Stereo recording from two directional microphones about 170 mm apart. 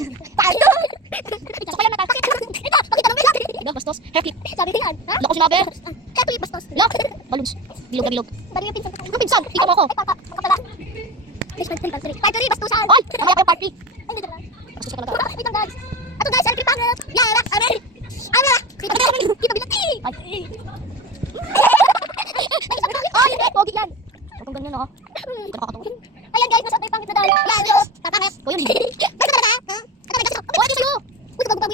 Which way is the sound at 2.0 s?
15° left (ahead or behind).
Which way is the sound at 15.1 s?
20° left (ahead or behind).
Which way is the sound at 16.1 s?
20° left (ahead or behind).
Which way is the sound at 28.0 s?
25° left (ahead or behind).